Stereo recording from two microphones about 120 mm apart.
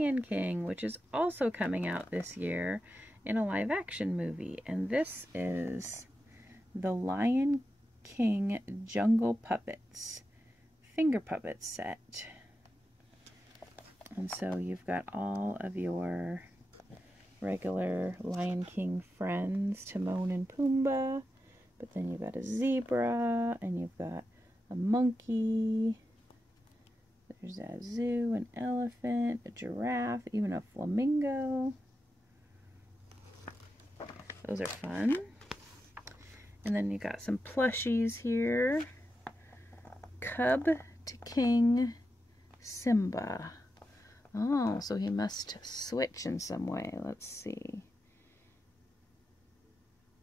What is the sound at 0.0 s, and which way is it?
Speech, 10° right (ahead or behind).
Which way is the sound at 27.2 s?
20° right (ahead or behind).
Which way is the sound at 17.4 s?
15° right (ahead or behind).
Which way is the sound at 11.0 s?
15° right (ahead or behind).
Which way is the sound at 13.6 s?
20° left (ahead or behind).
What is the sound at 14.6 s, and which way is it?
Speech, 15° right (ahead or behind).